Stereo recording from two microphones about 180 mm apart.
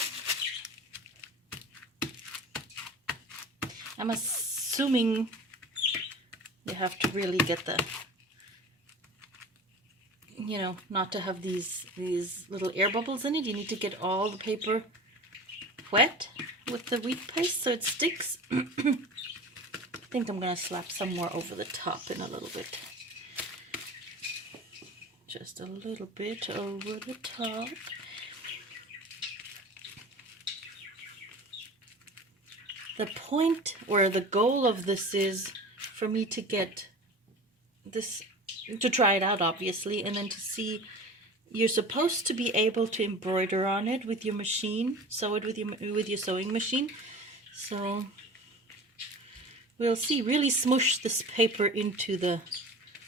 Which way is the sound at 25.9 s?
35° right (ahead or behind).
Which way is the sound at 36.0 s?
50° right (ahead or behind).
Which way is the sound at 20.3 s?
35° right (ahead or behind).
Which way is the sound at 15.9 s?
30° right (ahead or behind).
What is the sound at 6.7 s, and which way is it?
Speech, 25° right (ahead or behind).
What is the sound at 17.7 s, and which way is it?
Speech, 35° right (ahead or behind).